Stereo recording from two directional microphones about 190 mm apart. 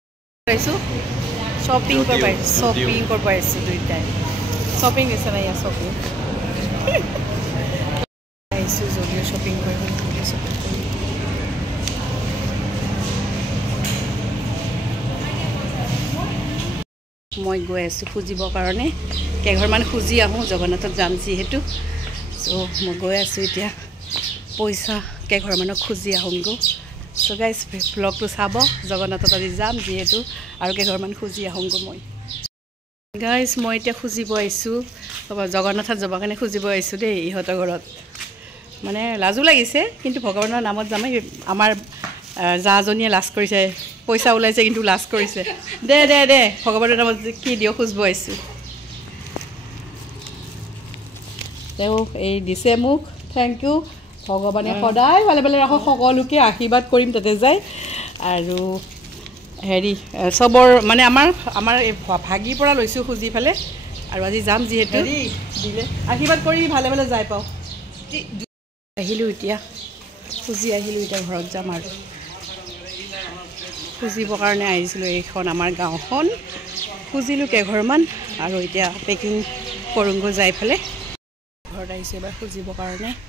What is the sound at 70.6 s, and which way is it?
Speech, 20° right (ahead or behind).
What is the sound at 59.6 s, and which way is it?
Speech, centre (ahead or behind).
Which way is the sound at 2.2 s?
10° right (ahead or behind).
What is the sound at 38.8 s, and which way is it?
Speech, 10° right (ahead or behind).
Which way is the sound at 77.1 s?
5° right (ahead or behind).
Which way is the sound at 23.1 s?
15° left (ahead or behind).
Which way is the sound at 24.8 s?
Centre (ahead or behind).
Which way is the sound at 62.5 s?
15° right (ahead or behind).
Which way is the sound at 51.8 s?
30° left (ahead or behind).